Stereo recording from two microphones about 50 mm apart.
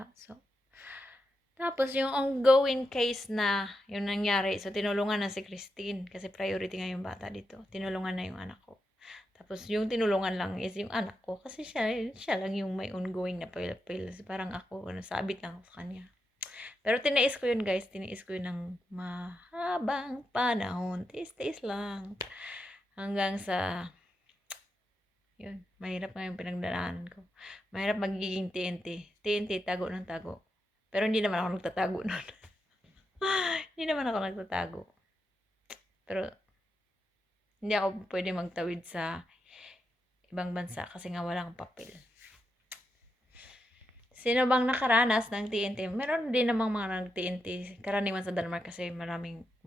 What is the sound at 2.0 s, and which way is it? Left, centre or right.
Speech, right.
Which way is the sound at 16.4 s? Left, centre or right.
Right.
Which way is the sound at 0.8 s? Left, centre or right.
Right.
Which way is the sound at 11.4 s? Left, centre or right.
Right.